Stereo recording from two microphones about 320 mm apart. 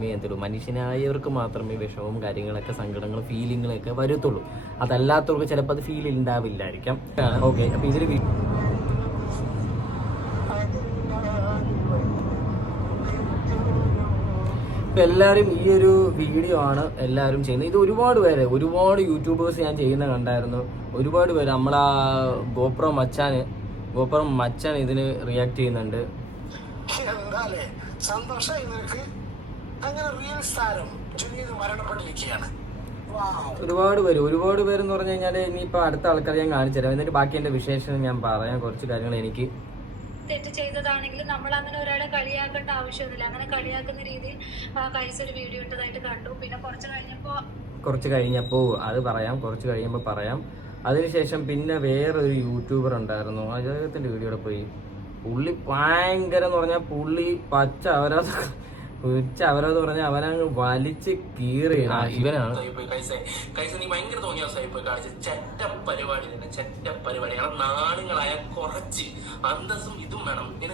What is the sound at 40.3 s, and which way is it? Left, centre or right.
A man's voice, centre.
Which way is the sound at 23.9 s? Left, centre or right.
Centre.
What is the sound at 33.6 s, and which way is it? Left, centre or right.
A man's voice, centre.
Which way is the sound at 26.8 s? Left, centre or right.
Centre.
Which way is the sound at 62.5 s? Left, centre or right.
Centre.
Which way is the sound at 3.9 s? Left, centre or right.
Centre.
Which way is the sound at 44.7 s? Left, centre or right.
Centre.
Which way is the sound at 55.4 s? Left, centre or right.
Centre.